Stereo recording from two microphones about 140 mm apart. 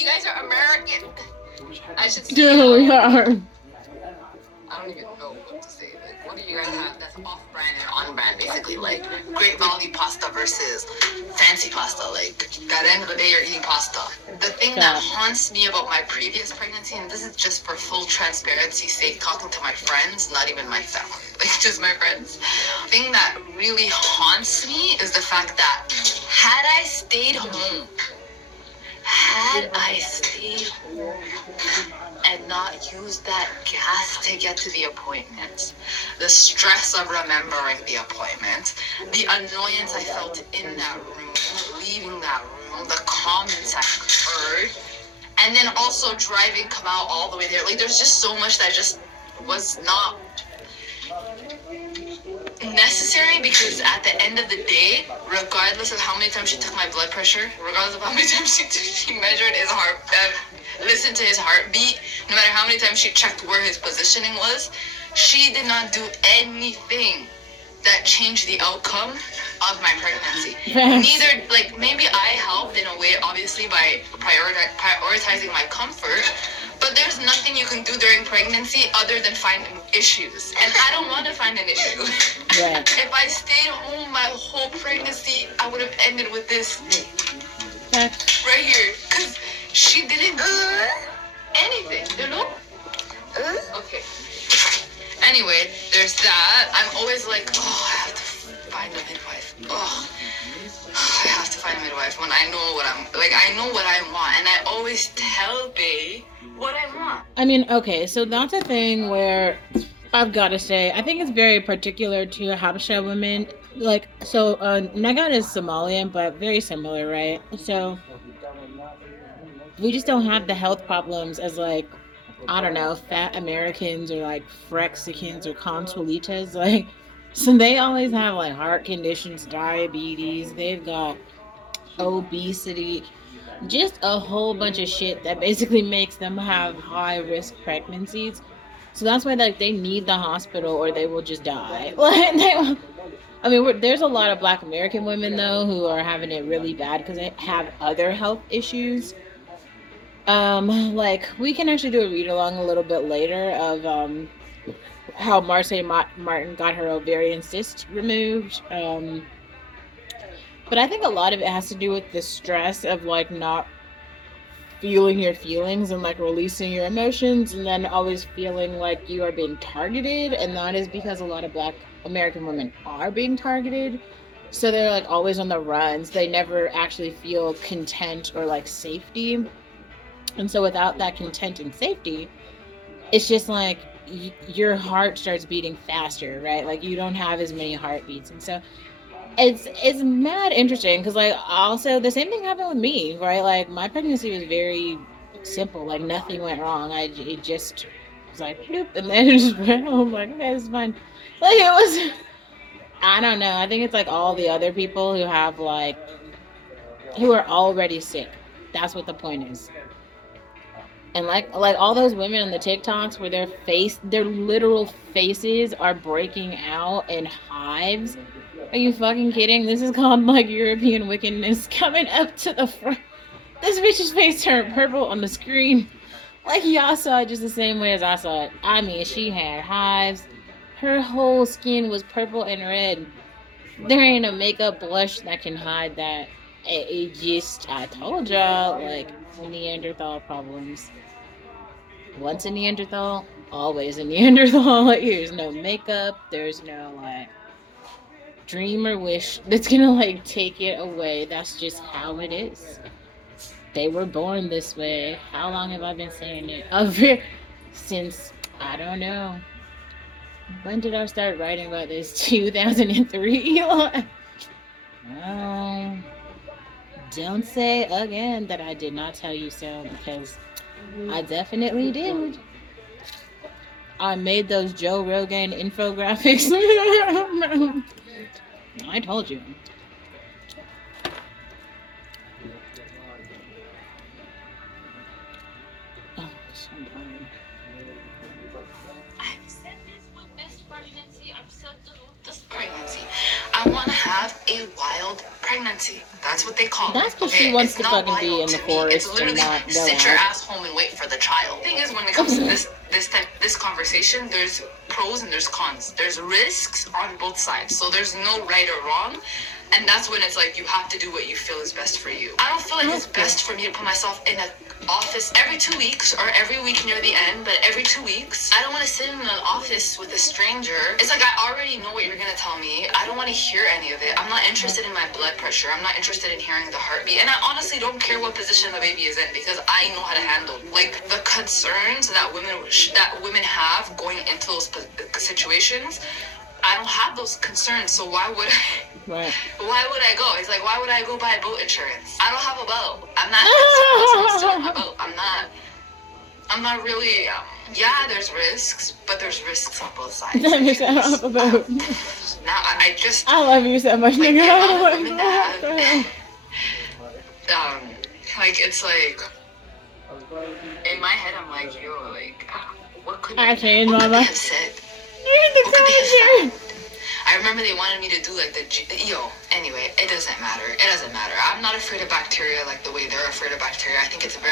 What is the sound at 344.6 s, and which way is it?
A woman's voice, 20° left (ahead or behind).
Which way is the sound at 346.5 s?
20° left (ahead or behind).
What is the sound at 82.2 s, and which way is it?
Speech, 25° left (ahead or behind).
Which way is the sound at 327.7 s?
20° left (ahead or behind).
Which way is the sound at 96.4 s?
Centre (ahead or behind).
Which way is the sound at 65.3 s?
25° left (ahead or behind).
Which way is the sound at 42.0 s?
20° left (ahead or behind).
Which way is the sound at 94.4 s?
Centre (ahead or behind).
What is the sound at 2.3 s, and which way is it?
A woman's voice, 35° right (ahead or behind).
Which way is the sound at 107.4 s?
30° right (ahead or behind).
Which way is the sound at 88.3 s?
25° left (ahead or behind).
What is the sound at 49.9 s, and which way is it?
A woman's voice, 5° right (ahead or behind).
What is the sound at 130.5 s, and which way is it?
A woman's voice, 30° right (ahead or behind).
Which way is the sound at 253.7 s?
30° right (ahead or behind).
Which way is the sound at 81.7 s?
Centre (ahead or behind).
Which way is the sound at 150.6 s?
30° right (ahead or behind).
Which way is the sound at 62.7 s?
25° left (ahead or behind).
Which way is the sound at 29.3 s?
25° left (ahead or behind).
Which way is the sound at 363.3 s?
30° right (ahead or behind).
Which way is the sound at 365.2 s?
50° left (ahead or behind).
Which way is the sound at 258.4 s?
30° right (ahead or behind).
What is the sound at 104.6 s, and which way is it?
Speech, centre (ahead or behind).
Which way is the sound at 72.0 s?
25° left (ahead or behind).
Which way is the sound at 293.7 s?
20° left (ahead or behind).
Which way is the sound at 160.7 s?
30° right (ahead or behind).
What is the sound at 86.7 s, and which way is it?
Speech, centre (ahead or behind).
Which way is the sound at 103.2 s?
25° left (ahead or behind).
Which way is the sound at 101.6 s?
25° left (ahead or behind).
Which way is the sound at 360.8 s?
5° left (ahead or behind).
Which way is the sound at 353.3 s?
35° right (ahead or behind).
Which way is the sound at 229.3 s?
25° right (ahead or behind).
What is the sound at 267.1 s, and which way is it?
A woman's voice, 30° right (ahead or behind).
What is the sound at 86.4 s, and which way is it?
A woman's voice, 25° left (ahead or behind).